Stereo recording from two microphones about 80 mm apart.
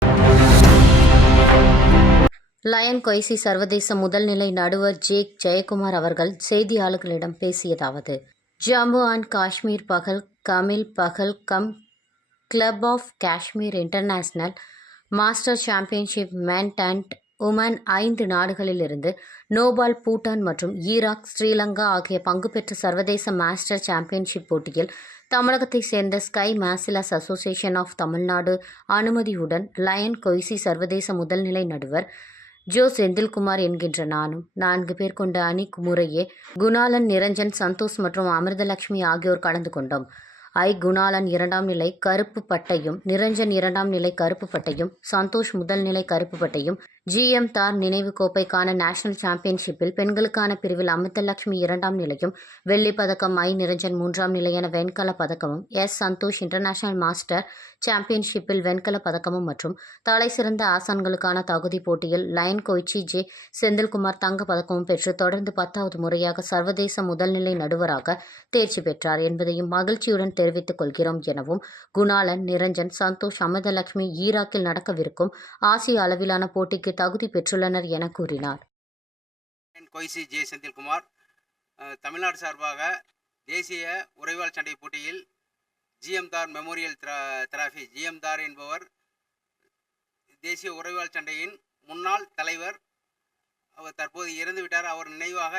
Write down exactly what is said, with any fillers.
Line கொய்சி சர்வதேச முதல்நிலை நடுவர் ஜேக் ஜெயக்குமார் அவர்கள் செய்தியாளர்களிடம் பேசியதாவது: ஜம்மு அண்ட் காஷ்மீர் பகல் கமில் பகல் come club of Kashmir international master championship men and woman ஐந்து நாடுகளிலிருந்து நேபாள், பூட்டான் மற்றும் ஈராக், ஸ்ரீலங்கா ஆகிய பங்கு பெற்ற சர்வதேச மாஸ்டர் சாம்பியன்ஷிப் போட்டியில் தமிழகத்தைச் சேர்ந்த ஸ்கை மாசிலஸ் அசோசியேஷன் ஆஃப் தமிழ்நாடு அனுமதியுடன் லயன் கொய்சி சர்வதேச முதல்நிலை நடுவர் ஜோ செந்தில்குமார் என்கின்ற நானும் நான்கு பேர் கொண்ட அணி முறையே குணாலன், நிரஞ்சன், சந்தோஷ் மற்றும் அமிர்தலட்சுமி ஆகியோர் கலந்து கொண்டோம். ஐ குணாலன் இரண்டாம் நிலை கருப்பு பட்டையும், நிரஞ்சன் இரண்டாம் நிலை கருப்பு பட்டையும், சந்தோஷ் முதல் நிலை கருப்பு பட்டையும், ஜி எம் தார் நினைவு கோப்பைக்கான நேஷனல் சாம்பியன்ஷிப்பில் பெண்களுக்கான பிரிவில் அமிர்தலட்சுமி இரண்டாம் நிலையும், வெள்ளி பதக்கம் ஐ நிரஞ்சன் மூன்றாம் நிலையான வெண்கல பதக்கமும், எஸ் சந்தோஷ் இன்டர்நேஷனல் மாஸ்டர் சாம்பியன்ஷிப்பில் வெண்கல பதக்கமும் மற்றும் தலை சிறந்த ஆசான்களுக்கான தகுதி போட்டியில் லயன் கொய்சி ஜே செந்தில்குமார் தங்க பதக்கமும் பெற்று தொடர்ந்து பத்தாவது முறையாக சர்வதேச முதல்நிலை நடுவராக தேர்ச்சி பெற்றார் என்பதையும் மகிழ்ச்சியுடன் தெரிவித்துக் கொள்கிறோம் எனவும் குணாலன், நிரஞ்சன், சந்தோஷ், அமிர்தலட்சுமி ஈராக்கில் நடக்கவிருக்கும் ஆசிய அளவிலான போட்டிக்கு தகுதி பெற்றுள்ளனர் என கூறினார். கொய்சி ஜே செந்தில்குமார் தமிழ்நாடு சார்பாக தேசிய உரைவாள் சண்டை போட்டியில் ஜி எம் தார் மெமோரியல் திராஃபி ஜி எம் தார் என்பவர் தேசிய உரைவாள் சண்டையின் முன்னாள் தலைவர். அவர் தற்போது இறந்துவிட்டார். அவர் நினைவாக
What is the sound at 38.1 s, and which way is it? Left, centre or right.
Speech, left.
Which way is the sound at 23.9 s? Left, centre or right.
Left.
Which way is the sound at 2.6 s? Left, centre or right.
Left.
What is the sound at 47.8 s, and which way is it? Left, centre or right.
Speech, left.